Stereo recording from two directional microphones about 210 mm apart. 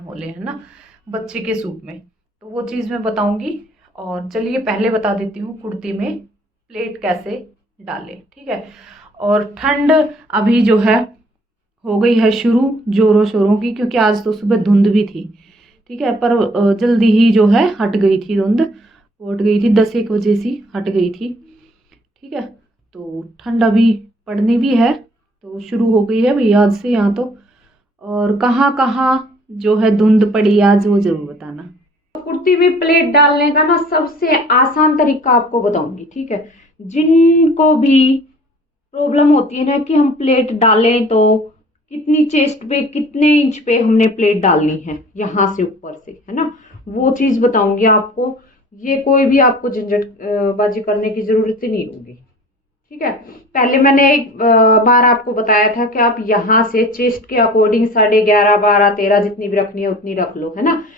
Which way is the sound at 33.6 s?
45° left (ahead or behind).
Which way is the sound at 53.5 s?
40° left (ahead or behind).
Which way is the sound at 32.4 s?
45° left (ahead or behind).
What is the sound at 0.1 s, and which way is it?
Speech, 5° right (ahead or behind).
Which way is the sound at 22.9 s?
Centre (ahead or behind).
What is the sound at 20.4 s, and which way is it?
Speech, centre (ahead or behind).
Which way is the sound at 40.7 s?
30° left (ahead or behind).